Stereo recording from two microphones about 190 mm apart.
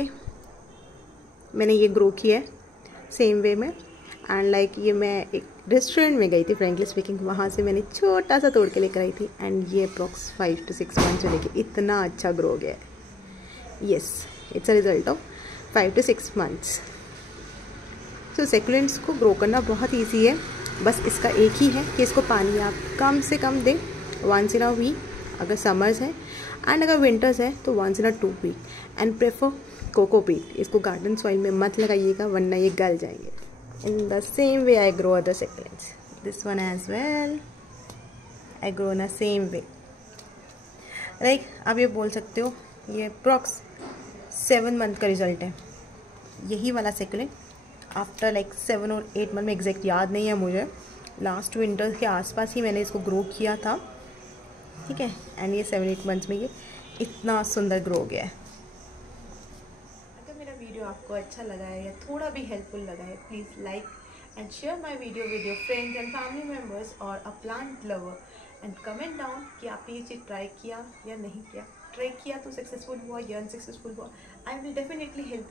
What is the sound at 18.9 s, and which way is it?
A woman's voice, 15° left (ahead or behind).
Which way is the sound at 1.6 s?
15° left (ahead or behind).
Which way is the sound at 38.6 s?
15° left (ahead or behind).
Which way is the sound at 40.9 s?
15° left (ahead or behind).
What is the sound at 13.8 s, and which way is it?
A woman's voice, 20° left (ahead or behind).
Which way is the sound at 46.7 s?
10° left (ahead or behind).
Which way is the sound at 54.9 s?
10° left (ahead or behind).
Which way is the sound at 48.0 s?
10° left (ahead or behind).